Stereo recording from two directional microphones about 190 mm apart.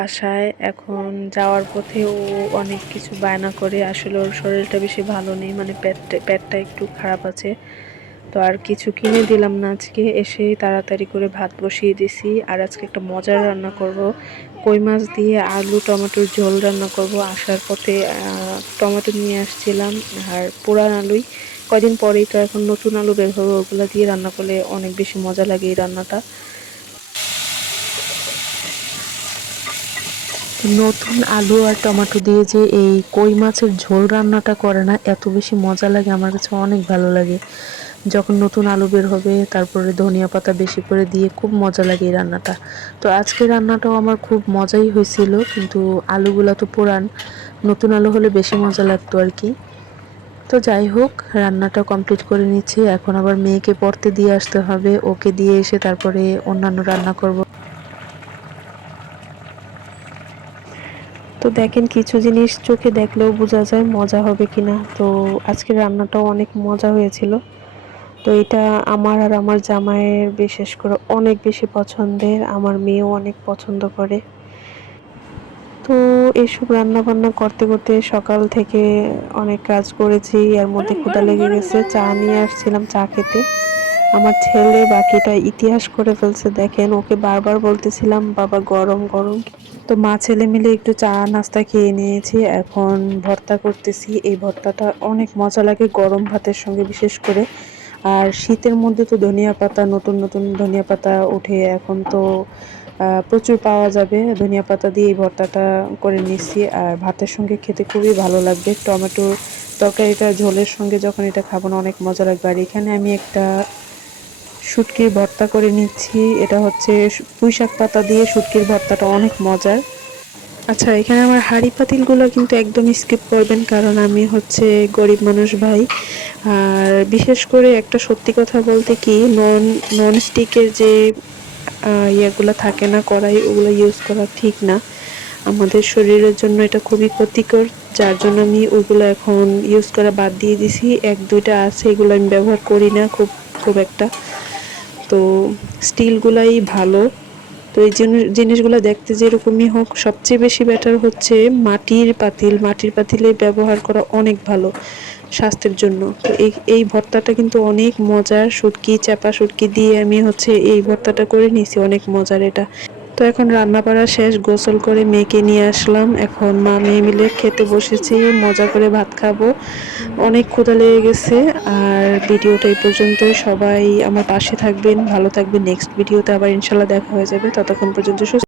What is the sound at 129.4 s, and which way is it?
Speech, 50° right (ahead or behind).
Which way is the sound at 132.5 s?
60° right (ahead or behind).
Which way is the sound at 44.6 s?
25° right (ahead or behind).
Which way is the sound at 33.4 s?
35° right (ahead or behind).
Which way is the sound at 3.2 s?
35° right (ahead or behind).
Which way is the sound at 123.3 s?
60° right (ahead or behind).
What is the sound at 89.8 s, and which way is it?
A woman's voice, 35° right (ahead or behind).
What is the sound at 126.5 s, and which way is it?
Speech, 60° right (ahead or behind).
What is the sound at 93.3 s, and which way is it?
A woman's voice, 35° right (ahead or behind).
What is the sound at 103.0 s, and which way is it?
Speech, 30° right (ahead or behind).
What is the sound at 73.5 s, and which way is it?
Speech, 50° right (ahead or behind).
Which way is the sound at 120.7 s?
70° right (ahead or behind).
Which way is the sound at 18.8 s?
30° right (ahead or behind).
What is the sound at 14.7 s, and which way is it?
Speech, 30° right (ahead or behind).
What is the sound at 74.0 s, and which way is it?
Speech, 30° right (ahead or behind).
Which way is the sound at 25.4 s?
35° right (ahead or behind).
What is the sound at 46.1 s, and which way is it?
A woman's voice, 30° right (ahead or behind).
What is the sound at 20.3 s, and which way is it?
Speech, 30° right (ahead or behind).